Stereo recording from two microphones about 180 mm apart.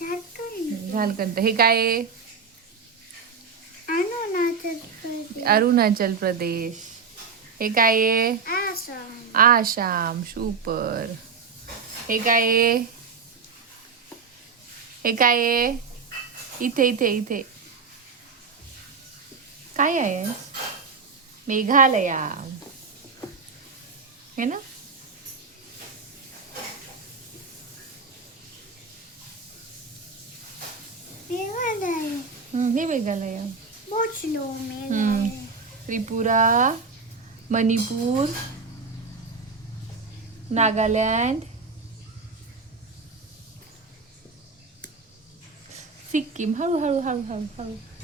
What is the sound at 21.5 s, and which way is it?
A woman's voice, 50° right (ahead or behind).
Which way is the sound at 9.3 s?
55° right (ahead or behind).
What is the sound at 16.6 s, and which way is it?
A woman's voice, 50° right (ahead or behind).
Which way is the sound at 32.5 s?
45° right (ahead or behind).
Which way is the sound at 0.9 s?
55° right (ahead or behind).